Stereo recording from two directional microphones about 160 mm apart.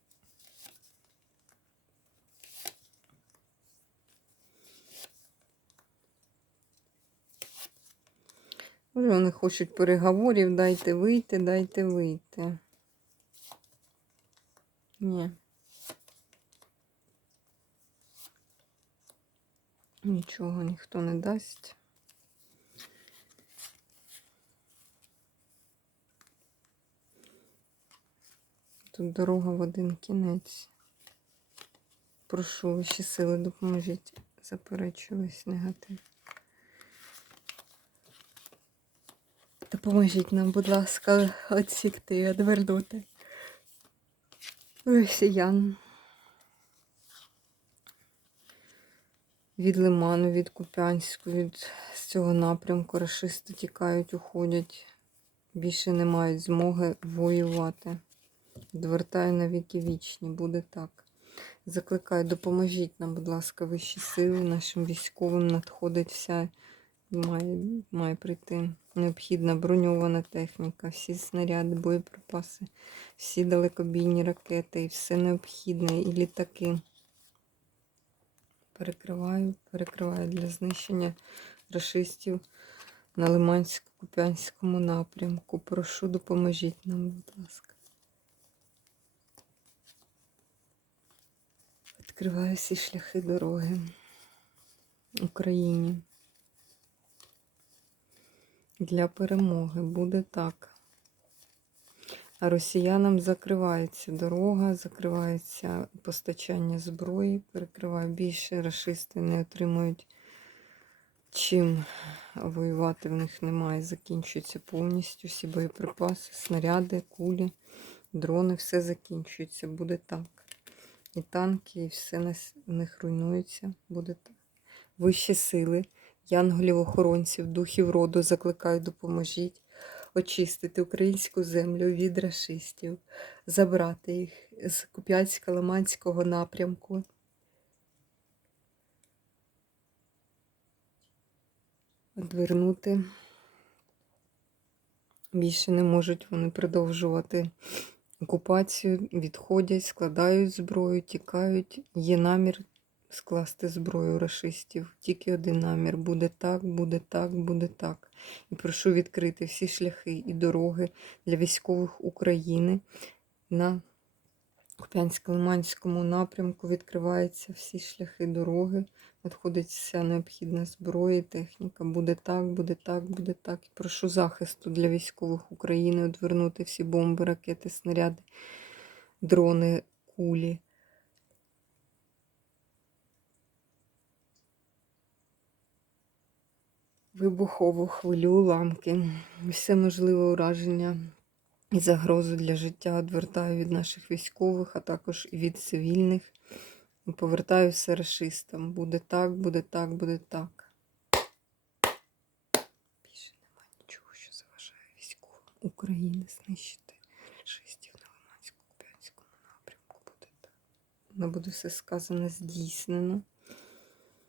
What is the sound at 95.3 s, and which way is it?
Speech, 40° right (ahead or behind).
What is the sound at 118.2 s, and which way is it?
Speech, 30° right (ahead or behind).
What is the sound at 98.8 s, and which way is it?
Speech, 45° right (ahead or behind).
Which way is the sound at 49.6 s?
25° right (ahead or behind).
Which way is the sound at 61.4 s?
25° right (ahead or behind).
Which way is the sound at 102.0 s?
45° right (ahead or behind).